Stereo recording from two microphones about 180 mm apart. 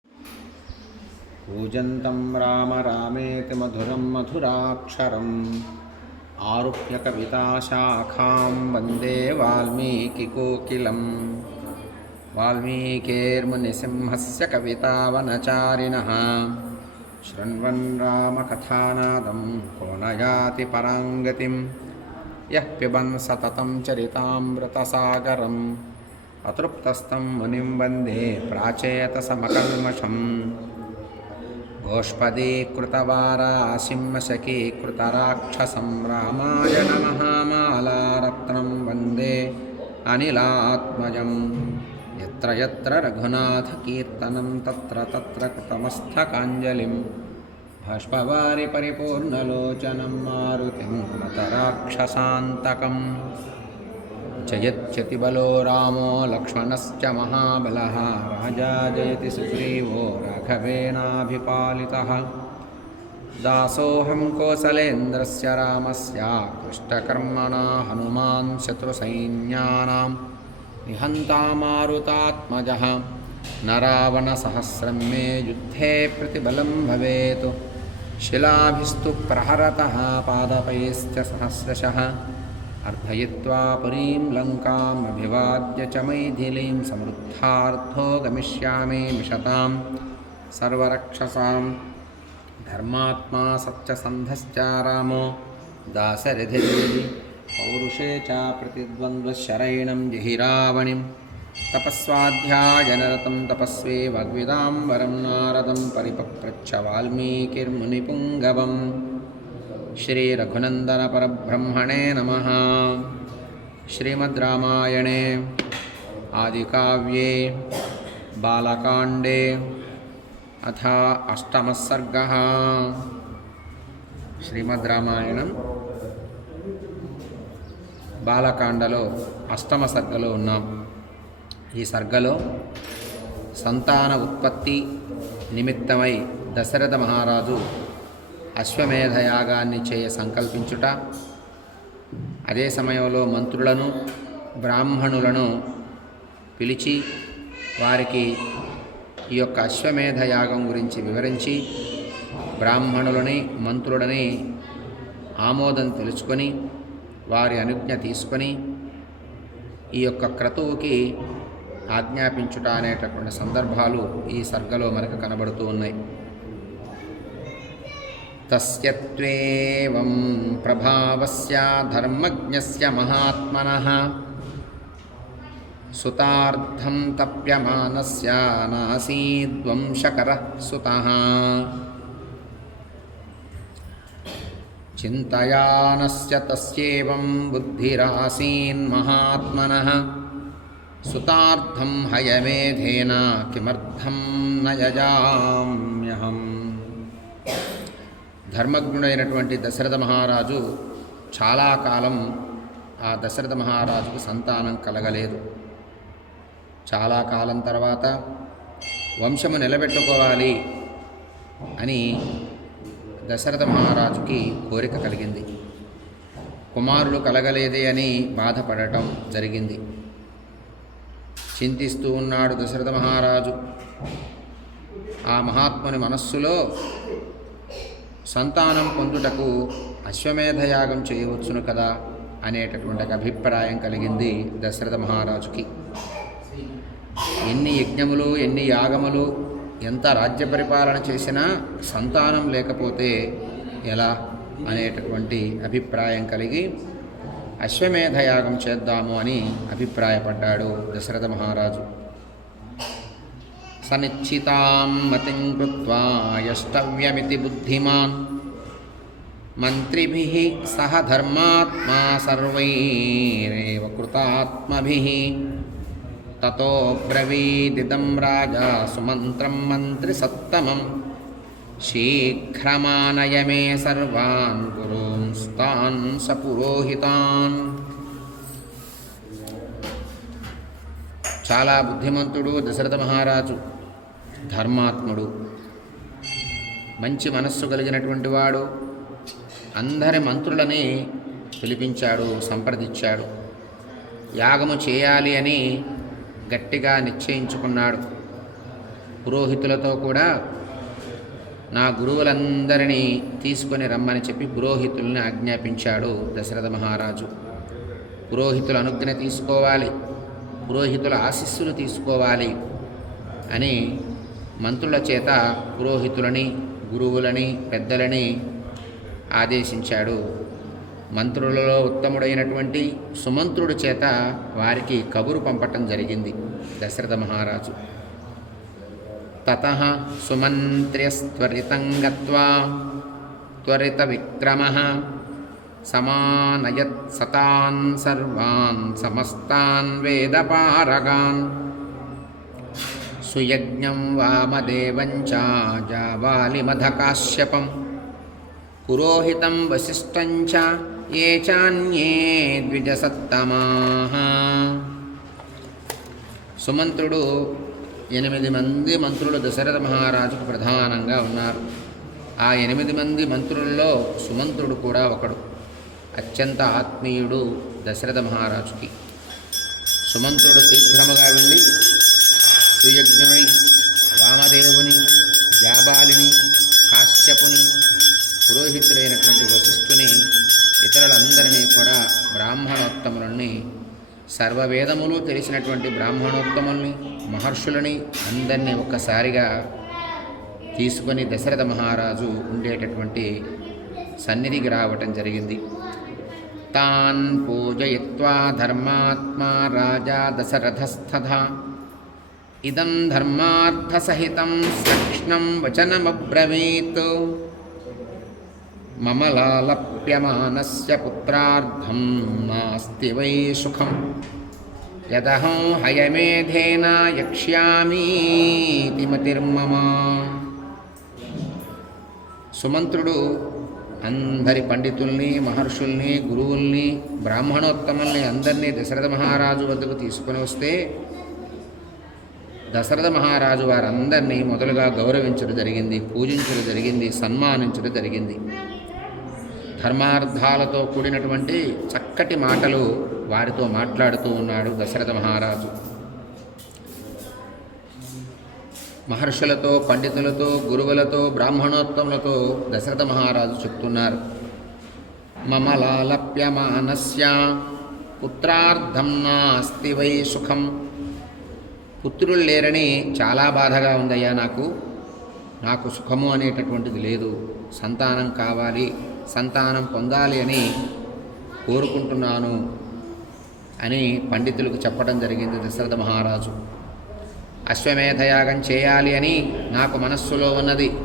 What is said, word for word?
कूजन्तं राम रामेति मधुरं मधुराक्षरम् आरुह्य कविताशाखां वन्दे वाल्मीकिकोकिलं वाल्मीकिर्मुनिसिंहस्य कवितावनचारिणः शृण्वन् रामकथानादं को न याति परां गतिं यः पिबन् सततं चरितामृतसागरम् अतृप्तस्तं मुनिं वन्दे प्राचेतसमकल्मषम् गोष्पदीकृतवारासिं सखीकृतराक्षसं रामायणमहामालारत्नं वन्दे अनिलात्मजं यत्र यत्र रघुनाथकीर्तनं तत्र तत्र कृतमस्तकाञ्जलिं भाष्पवारि परिपूर्णलोचनं मारुतिं नतराक्षसान्तकम् जयत्यतिबलो रामो लक्ष्मणश्च महाबलः राजा जयति सुग्रीवो राघवेनाभिपालितः दासोऽहं कोसलेन्द्रस्य रामस्य कृष्टकर्मणा हनुमान् शत्रुसैन्यानां निहन्ता मारुतात्मजः न रावणसहस्रं मे युद्धे प्रतिबलं भवेत् शिलाभिस्तु प्रहरतः पादपैश्च सहस्रशः अर्धयित्वा पुरीं लङ्काम् अभिवाद्य च मैथिलीं समृद्धार्थो गमिष्यामि मिषतां सर्वरक्षसां धर्मात्मा सत्यसन्धश्च रामो दाशरथिर्यदि पौरुषे च प्रतिद्वन्द्वशरैणं जिहिरावणिं तपस्वाध्यायनरतं तपस्वी वाग्विदाम्बरं नारदं परिपप्रच्छ वाल्मीकिर्मुनिपुङ्गवम् श्री रघुनंदन परब्रह्मणे नमः। श्रीमद् रामायणे आदिकाव्ये बालकाण्डे अथ अष्टमः सर्गः। श्रीमद् रामायणं బాలకాండలో అష్టమ సర్గలో ఉన్నాం. ఈ సర్గలో సంతాన ఉత్పత్తి నిమిత్తమై దశరథ మహారాజు అశ్వమేధ యాగాన్ని చేయ సంకల్పించుట, అదే సమయంలో మంత్రులను బ్రాహ్మణులను పిలిచి వారికి ఈ యొక్క అశ్వమేధ యాగం గురించి వివరించి బ్రాహ్మణులని మంత్రులని ఆమోదం తెలుసుకొని వారి అనుజ్ఞ తీసుకొని ఈ యొక్క క్రతువుకి ఆజ్ఞాపించుట అనేటటువంటి సందర్భాలు ఈ సర్గలో మనకు కనబడుతూ ఉన్నాయి. తస్యత్వేవం ప్రభావస్య ధర్మజ్ఞస్య మహాత్మనః సుతార్థం తప్యమానస్య నాసీద్వంశకరః సుతః చింతయానస్య తస్యేవం బుద్ధిరాసీన్ మహాత్మనః సుతార్థం హయమేధేన కిమర్థం న యజామ్యహం. ధర్మజ్ఞుడైనటువంటి దశరథ మహారాజు చాలా కాలం ఆ దశరథ మహారాజుకు సంతానం కలగలేదు. చాలా కాలం తర్వాత వంశము నిలబెట్టుకోవాలి అని దశరథ మహారాజుకి కోరిక కలిగింది. కుమారులు కలగలేదే అని బాధపడటం జరిగింది. చింతిస్తూ ఉన్నాడు దశరథ మహారాజు. ఆ మహాత్ముని మనస్సులో సంతానం పొందుటకు అశ్వమేధయాగం చేయవచ్చును కదా అనేటటువంటి అభిప్రాయం కలిగింది దశరథ మహారాజుకి. ఎన్ని యజ్ఞములు ఎన్ని యాగములు ఎంత రాజ్య పరిపాలన చేసినా సంతానం లేకపోతే ఎలా అనేటటువంటి అభిప్రాయం కలిగి అశ్వమేధయాగం చేద్దాము అని అభిప్రాయపడ్డాడు దశరథ మహారాజు. सनिच्छितां मतिं कृत्वा यष्टव्यमिति बुद्धिमान् मंत्रिभिः सह धर्मात्मा सर्वैरेव कृतात्मभिः ततो ब्रवीदिदं राजा सुमन्त्रं मन्त्रिसत्तमं शीघ्रमानय मे सर्वान् गुरूंस्तान् सपुरोहितान्. చాలా బుద్ధిమంతుడు దశరథ మహారాజు, ధర్మాత్ముడు, మంచి మనస్సు కలిగినటువంటి వాడు. అందరి మంత్రులని పిలిపించాడు, సంప్రదించాడు. యాగము చేయాలి అని గట్టిగా నిశ్చయించుకున్నాడు. పురోహితులతో కూడా నా గురువులందరినీ తీసుకొని రమ్మని చెప్పి పురోహితుల్ని ఆజ్ఞాపించాడు దశరథ మహారాజు. పురోహితుల అనుజ్ఞ తీసుకోవాలి, పురోహితుల ఆశీస్సులు తీసుకోవాలి అని మంత్రుల చేత పురోహితులని, గురువులని, పెద్దలని ఆదేశించాడు. మంత్రులలో ఉత్తముడైనటువంటి సుమంత్రుడి చేత వారికి కబురు పంపటం జరిగింది దశరథ మహారాజు. తతః సుమంత్ర్యస్త్వరితం గత్వా త్వరిత విక్రమః సమానయత్ సతాన్ సర్వాన్ సమస్తాన్ వేదపారగాన్ సుయజ్ఞం వామదేవం చ జాబాలిమధకాశ్యపం పురోహితం వసిష్ఠం చ ఏ చాన్యే ద్విజసత్తమాః. సుమంత్రుడు ఎనిమిది మంది మంత్రులు దశరథ మహారాజుకు ప్రధానంగా ఉన్నారు. ఆ ఎనిమిది మంది మంత్రుల్లో సుమంత్రుడు కూడా ఒకడు. అత్యంత ఆత్మీయుడు దశరథ మహారాజుకి. సుమంత్రుడు శీఘ్రముగా వెళ్ళి సుయజ్ఞుని, వామదేవుని, జాబాలిని, కాశ్యపుని, పురోహితుడైనటువంటి వశిష్ఠుని, ఇతరులందరినీ కూడా బ్రాహ్మణోత్తములని, సర్వవేదములు తెలిసినటువంటి బ్రాహ్మణోత్తముల్ని, మహర్షులని అందరినీ ఒక్కసారిగా తీసుకొని దశరథ మహారాజు ఉండేటటువంటి సన్నిధికి రావటం జరిగింది. తాన్ పూజయిత్వా ధర్మాత్మా రాజా దశరథస్తథా ఇదం ధర్మార్థసహితం సక్ష్ణం వచనమబ్రవీత్ మమ లాలప్యమానస్య పుత్రార్థం నాస్తి వై సుఖం యదహం హయమేధేన యక్ష్యామీతి మతిర్మమ. సుమంత్రుడు అందరి పండితుల్ని, మహర్షుల్ని, గురువుల్ని, బ్రాహ్మణోత్తముల్ని అందరినీ దశరథ మహారాజు వద్దకు తీసుకొని వస్తే దశరథ మహారాజు వారందరినీ మొదలుగా గౌరవించడం జరిగింది, పూజించడం జరిగింది, సన్మానించడం జరిగింది. ధర్మార్థాలతో కూడినటువంటి చక్కటి మాటలు వారితో మాట్లాడుతూ ఉన్నాడు దశరథ మహారాజు. మహర్షులతో, పండితులతో, గురువులతో, బ్రాహ్మణోత్తములతో దశరథ మహారాజు చెప్తున్నారు. మమ లాలప్యమానస్య పుత్రార్థం నాస్తి వై సుఖం. పుత్రులు లేరని చాలా బాధగా ఉందయ్యా నాకు. నాకు సుఖము అనేటటువంటిది లేదు. సంతానం కావాలి, సంతానం పొందాలి అని కోరుకుంటున్నాను అని పండితులకు చెప్పడం జరిగింది దశరథ మహారాజు. అశ్వమేధయాగం చేయాలి అని నాకు మనస్సులో ఉన్నది.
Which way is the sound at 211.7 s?
55° right (ahead or behind).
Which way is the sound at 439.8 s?
55° right (ahead or behind).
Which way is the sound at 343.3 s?
60° right (ahead or behind).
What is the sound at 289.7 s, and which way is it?
A man's voice, 55° right (ahead or behind).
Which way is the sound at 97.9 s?
40° right (ahead or behind).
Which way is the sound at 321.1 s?
55° right (ahead or behind).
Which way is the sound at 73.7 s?
55° right (ahead or behind).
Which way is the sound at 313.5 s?
55° right (ahead or behind).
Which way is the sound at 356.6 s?
55° right (ahead or behind).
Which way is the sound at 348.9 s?
60° right (ahead or behind).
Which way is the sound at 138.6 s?
55° right (ahead or behind).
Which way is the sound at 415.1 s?
55° right (ahead or behind).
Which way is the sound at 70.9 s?
40° right (ahead or behind).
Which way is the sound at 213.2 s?
55° right (ahead or behind).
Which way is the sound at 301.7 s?
55° right (ahead or behind).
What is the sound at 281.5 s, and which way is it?
A man's voice, 60° right (ahead or behind).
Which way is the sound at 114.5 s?
60° right (ahead or behind).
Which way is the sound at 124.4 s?
60° right (ahead or behind).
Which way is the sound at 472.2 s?
55° right (ahead or behind).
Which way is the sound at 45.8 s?
55° right (ahead or behind).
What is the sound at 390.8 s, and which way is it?
Mantra, 55° right (ahead or behind).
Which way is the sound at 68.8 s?
55° right (ahead or behind).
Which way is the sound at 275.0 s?
60° right (ahead or behind).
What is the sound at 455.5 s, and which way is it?
A man's voice, 55° right (ahead or behind).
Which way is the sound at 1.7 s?
45° right (ahead or behind).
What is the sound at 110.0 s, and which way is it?
Music, 55° right (ahead or behind).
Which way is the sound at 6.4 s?
45° right (ahead or behind).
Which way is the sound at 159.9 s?
55° right (ahead or behind).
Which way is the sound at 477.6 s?
55° right (ahead or behind).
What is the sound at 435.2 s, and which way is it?
A man's voice, 55° right (ahead or behind).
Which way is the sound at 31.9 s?
55° right (ahead or behind).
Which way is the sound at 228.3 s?
60° right (ahead or behind).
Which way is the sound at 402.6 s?
55° right (ahead or behind).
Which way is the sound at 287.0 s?
60° right (ahead or behind).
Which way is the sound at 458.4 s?
55° right (ahead or behind).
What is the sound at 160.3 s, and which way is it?
Mantra, 60° right (ahead or behind).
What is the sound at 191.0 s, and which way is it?
Mantra, 60° right (ahead or behind).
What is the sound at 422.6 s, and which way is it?
A man's voice, 55° right (ahead or behind).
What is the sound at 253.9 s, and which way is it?
Speech, 55° right (ahead or behind).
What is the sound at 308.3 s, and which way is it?
A man's voice, 60° right (ahead or behind).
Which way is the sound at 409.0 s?
55° right (ahead or behind).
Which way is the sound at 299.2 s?
60° right (ahead or behind).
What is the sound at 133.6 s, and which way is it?
Speech, 55° right (ahead or behind).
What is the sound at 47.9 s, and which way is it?
Speech, 50° right (ahead or behind).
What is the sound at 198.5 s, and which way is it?
Mantra, 55° right (ahead or behind).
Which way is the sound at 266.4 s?
55° right (ahead or behind).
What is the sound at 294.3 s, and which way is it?
A man's voice, 60° right (ahead or behind).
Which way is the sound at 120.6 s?
60° right (ahead or behind).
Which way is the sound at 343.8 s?
55° right (ahead or behind).